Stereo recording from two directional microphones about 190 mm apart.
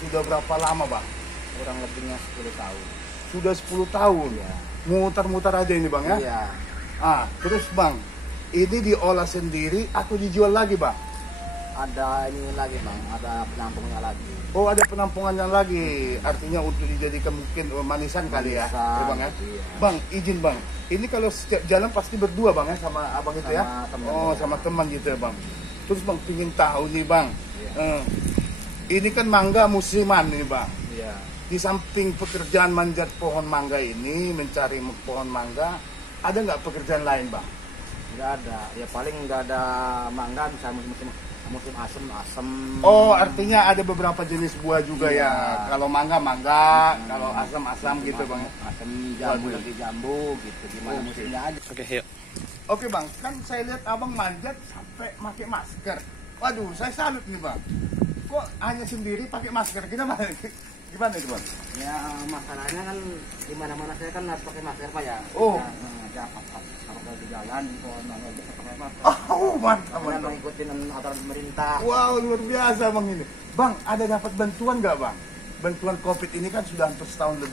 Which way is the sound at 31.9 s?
30° left (ahead or behind).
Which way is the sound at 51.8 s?
5° left (ahead or behind).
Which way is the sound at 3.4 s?
15° left (ahead or behind).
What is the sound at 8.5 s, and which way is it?
Speech, 20° left (ahead or behind).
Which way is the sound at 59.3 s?
15° left (ahead or behind).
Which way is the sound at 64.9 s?
5° right (ahead or behind).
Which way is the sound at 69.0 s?
15° left (ahead or behind).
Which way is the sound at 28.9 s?
35° left (ahead or behind).